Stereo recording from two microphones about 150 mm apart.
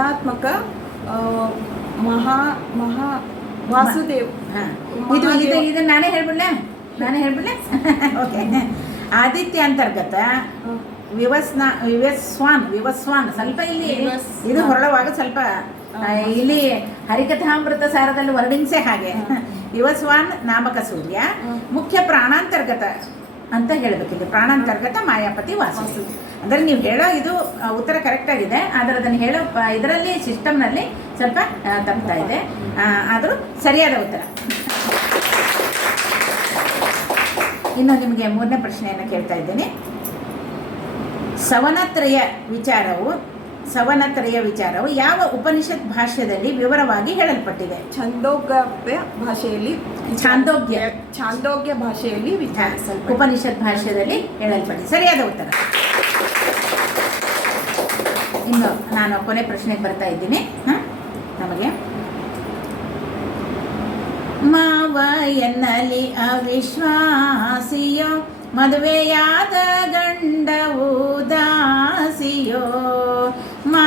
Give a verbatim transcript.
ಆತ್ಮಕ ಮಹಾ ಮಹಾ ವಾಸುದೇವ್. ಇದು ಇದು ಇದು ನಾನೇ ಹೇಳ್ಬಿಡ್ಲೆ ನಾನೇ ಹೇಳ್ಬಿಡ್ಲೆ ಓಕೆ. ಆದಿತ್ಯ ಅಂತರ್ಗತ ವಿವಸ್ನ ವಿವಸ್ವಾನ್ ವಿವಸ್ವಾನ್ ಸ್ವಲ್ಪ ಇಲ್ಲಿ ಇದು ಹೊರಡುವಾಗ ಸ್ವಲ್ಪ ಇಲ್ಲಿ ಹರಿಕಥಾಮೃತ ಸಾರದಲ್ಲಿ ವರ್ಡಿಂಗ್ಸೇ ಹಾಗೆ. ವಿವಸ್ವಾನ್ ನಾಮಕ ಸೂರ್ಯ ಮುಖ್ಯ ಪ್ರಾಣಾಂತರ್ಗತ ಅಂತ ಹೇಳಬೇಕಿಲ್ಲಿ. ಪ್ರಾಣಾಂತರ್ಗತ ಮಾಯಾಪತಿ ವಾಸುದೇವ್ ಅಂದರೆ ನೀವು ಹೇಳೋ ಇದು ಉತ್ತರ ಕರೆಕ್ಟ್ ಆಗಿದೆ, ಆದರೆ ಅದನ್ನು ಹೇಳೋ ಇದರಲ್ಲಿ ಸಿಸ್ಟಮ್ನಲ್ಲಿ ಸ್ವಲ್ಪ ತಪ್ತಾ ಇದೆ, ಆದರೂ ಸರಿಯಾದ ಉತ್ತರ. ಇನ್ನು ನಿಮಗೆ ಮೂರನೇ ಪ್ರಶ್ನೆಯನ್ನು ಕೇಳ್ತಾ ಇದ್ದೀನಿ. ಸವನತ್ರಯ ವಿಚಾರವು ಸವನತ್ರಯ ವಿಚಾರವು ಯಾವ ಉಪನಿಷತ್ ಭಾಷ್ಯದಲ್ಲಿ ವಿವರವಾಗಿ ಹೇಳಲ್ಪಟ್ಟಿದೆ? ಛಂದೋಗ್ಯ ಭಾಷೆಯಲ್ಲಿ ಛಾಂದೋಗ್ಯ ಛಾಂದೋಗ್ಯ ಭಾಷೆಯಲ್ಲಿ ವಿಚಾರಿಸಲ್ಪಟ್ಟಿದೆ. ಉಪನಿಷತ್ ಭಾಷ್ಯದಲ್ಲಿ ಹೇಳಲ್ಪಟ್ಟಿದೆ, ಸರಿಯಾದ ಉತ್ತರ. ಇನ್ನು ನಾನು ಕೊನೆ ಪ್ರಶ್ನೆಗೆ ಬರ್ತಾ ಇದ್ದೀನಿ. ಹಾಂ, ನಮಗೆ ಮಾವ ಎನ್ನಲಿ ಅವಿಶ್ವಾಸಿಯೋ ಮದುವೆಯಾದ ಗಂಡ ಉದಾಸಿಯೋ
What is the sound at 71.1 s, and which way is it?
Music, 20° left (ahead or behind).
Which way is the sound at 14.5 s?
20° left (ahead or behind).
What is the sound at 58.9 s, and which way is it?
Child singing, 20° left (ahead or behind).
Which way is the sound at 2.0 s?
10° right (ahead or behind).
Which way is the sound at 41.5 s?
20° left (ahead or behind).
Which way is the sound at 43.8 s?
20° left (ahead or behind).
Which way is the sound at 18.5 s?
20° left (ahead or behind).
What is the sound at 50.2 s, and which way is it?
A woman's voice, 20° left (ahead or behind).